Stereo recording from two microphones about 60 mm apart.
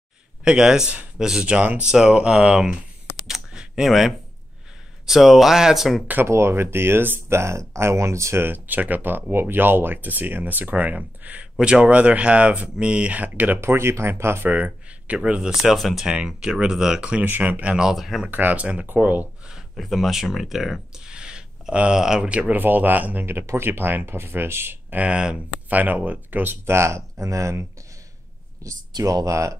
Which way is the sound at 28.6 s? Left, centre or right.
Right.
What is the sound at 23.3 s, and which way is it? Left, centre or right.
Speech, right.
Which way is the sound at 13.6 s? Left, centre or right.
Right.